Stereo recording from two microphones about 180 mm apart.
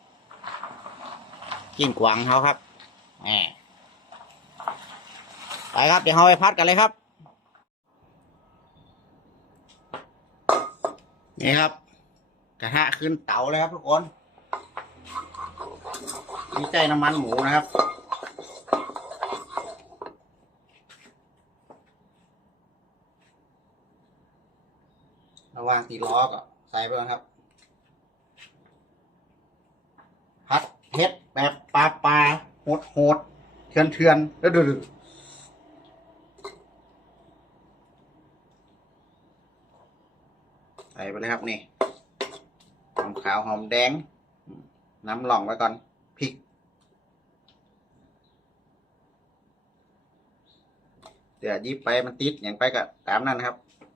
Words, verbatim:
กินกวางเขาครับแหมไปครับเดี๋ยวเราไปพัดกันเลยครับนี่ครับกระทะขึ้นเตาเลยครับทุกคนนี่ใส่น้ำมันหมูนะครับระหว่างตีล้อก็ใส่ไปก่อนครับพัดเฮ็ดแบบปลาปลาโหดโหดเถื่อนเถื่อนเดือดใส่ไปเลยครับนี่หอมขาวหอมแดงน้ำหล่องไว้ก่อนพริกเดี๋ยวยิบไปมันติดอย่างไปกับตามนั้นนะครับ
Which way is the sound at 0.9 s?
30° right (ahead or behind).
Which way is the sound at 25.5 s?
35° right (ahead or behind).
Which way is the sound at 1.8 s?
35° left (ahead or behind).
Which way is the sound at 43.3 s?
10° left (ahead or behind).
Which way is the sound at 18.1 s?
5° right (ahead or behind).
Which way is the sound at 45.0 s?
5° left (ahead or behind).